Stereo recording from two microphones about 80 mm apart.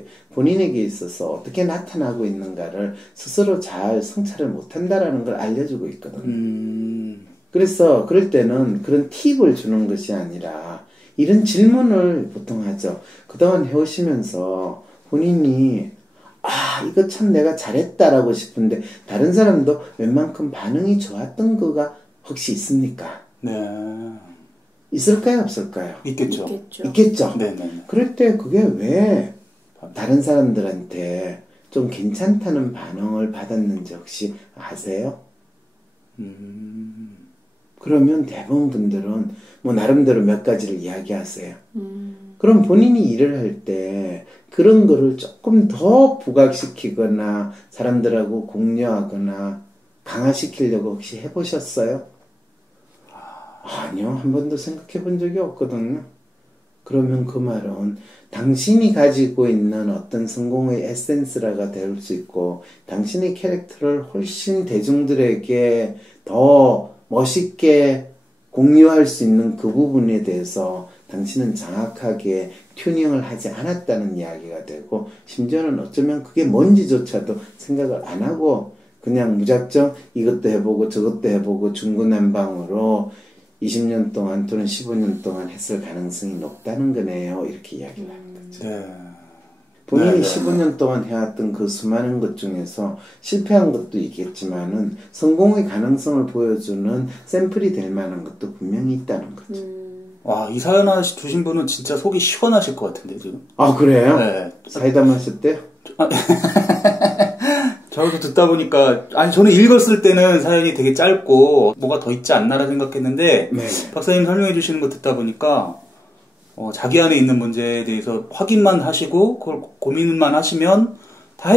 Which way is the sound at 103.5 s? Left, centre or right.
Centre.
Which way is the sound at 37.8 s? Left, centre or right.
Centre.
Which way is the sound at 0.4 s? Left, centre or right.
Centre.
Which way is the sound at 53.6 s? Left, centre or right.
Centre.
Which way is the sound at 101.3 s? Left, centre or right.
Left.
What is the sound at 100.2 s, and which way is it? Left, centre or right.
Speech, left.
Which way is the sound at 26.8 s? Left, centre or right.
Centre.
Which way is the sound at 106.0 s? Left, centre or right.
Left.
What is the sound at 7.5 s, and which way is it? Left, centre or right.
Speech, centre.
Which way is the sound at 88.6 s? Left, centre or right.
Left.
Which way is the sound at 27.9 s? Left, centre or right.
Centre.